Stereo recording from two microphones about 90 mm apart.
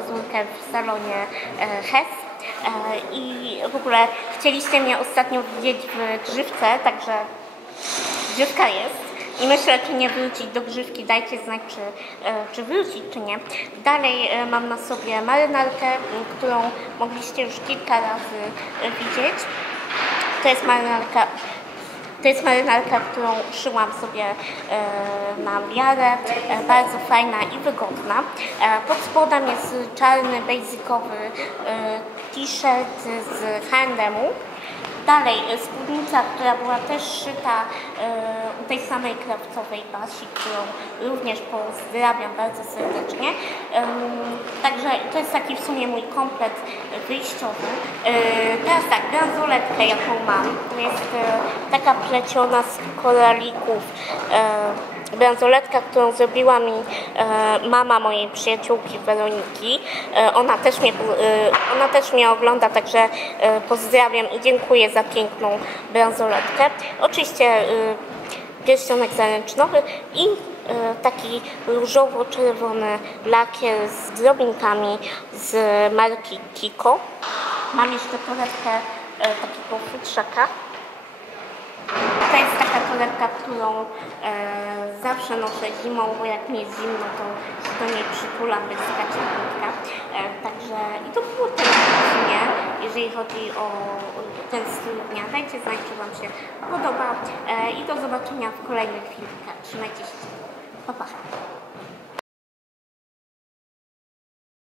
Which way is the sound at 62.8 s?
Centre (ahead or behind).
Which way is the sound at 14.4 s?
15° left (ahead or behind).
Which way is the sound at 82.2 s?
10° left (ahead or behind).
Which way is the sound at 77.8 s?
5° right (ahead or behind).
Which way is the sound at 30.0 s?
Centre (ahead or behind).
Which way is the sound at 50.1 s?
20° left (ahead or behind).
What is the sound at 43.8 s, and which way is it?
A woman's voice, centre (ahead or behind).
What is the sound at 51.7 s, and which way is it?
A woman's voice, centre (ahead or behind).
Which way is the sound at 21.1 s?
Centre (ahead or behind).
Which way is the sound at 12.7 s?
Centre (ahead or behind).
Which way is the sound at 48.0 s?
5° left (ahead or behind).